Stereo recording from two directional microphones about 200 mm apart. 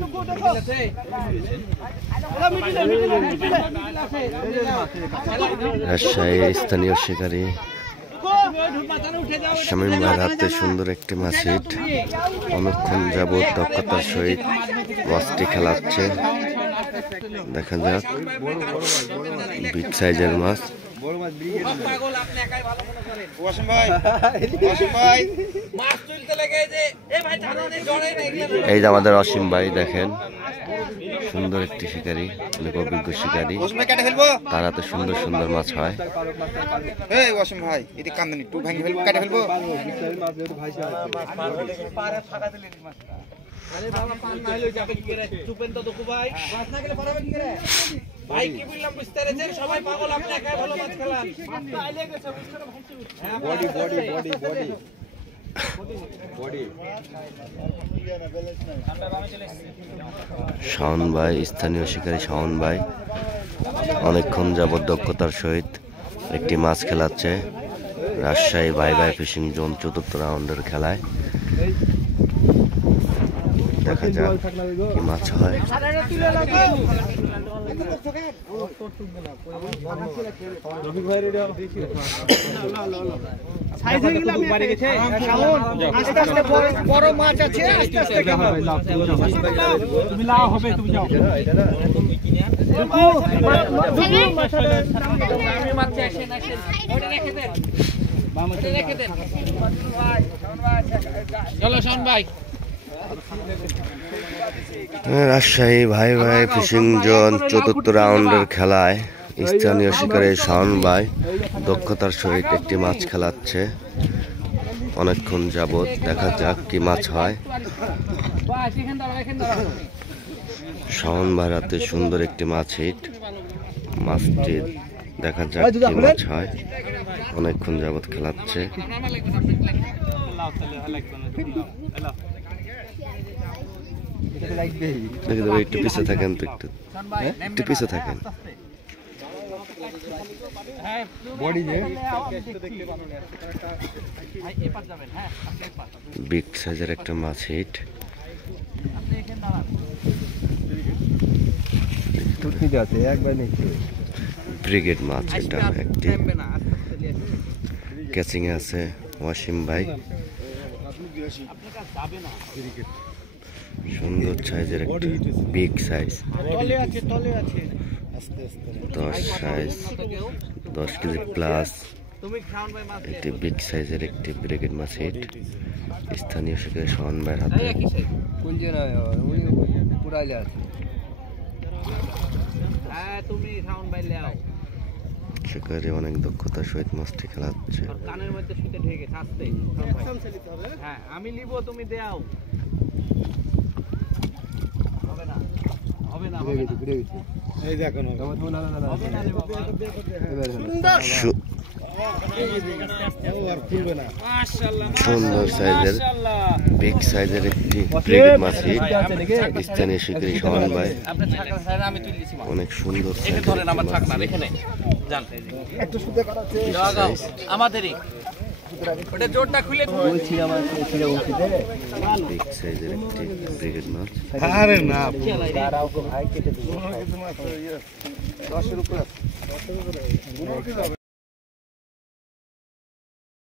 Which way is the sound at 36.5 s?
55° right (ahead or behind).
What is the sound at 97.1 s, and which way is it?
Speech, 30° right (ahead or behind).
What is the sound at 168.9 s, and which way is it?
Speech, 5° right (ahead or behind).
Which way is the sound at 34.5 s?
10° right (ahead or behind).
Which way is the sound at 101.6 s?
35° right (ahead or behind).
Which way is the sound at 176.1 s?
10° right (ahead or behind).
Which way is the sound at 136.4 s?
10° right (ahead or behind).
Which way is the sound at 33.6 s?
35° right (ahead or behind).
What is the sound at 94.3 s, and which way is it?
Speech, 35° left (ahead or behind).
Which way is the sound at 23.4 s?
60° right (ahead or behind).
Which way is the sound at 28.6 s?
10° right (ahead or behind).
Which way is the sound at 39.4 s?
35° right (ahead or behind).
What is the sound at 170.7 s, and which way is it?
Speech, 10° right (ahead or behind).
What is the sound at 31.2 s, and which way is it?
Speech, 5° right (ahead or behind).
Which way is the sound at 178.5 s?
25° left (ahead or behind).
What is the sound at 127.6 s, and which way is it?
Speech, 10° right (ahead or behind).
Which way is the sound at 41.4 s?
10° right (ahead or behind).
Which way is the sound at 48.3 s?
45° left (ahead or behind).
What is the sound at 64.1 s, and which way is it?
Speech, 10° right (ahead or behind).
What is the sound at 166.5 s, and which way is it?
Speech, 30° left (ahead or behind).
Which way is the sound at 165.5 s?
10° right (ahead or behind).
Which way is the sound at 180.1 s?
25° left (ahead or behind).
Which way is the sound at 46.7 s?
50° left (ahead or behind).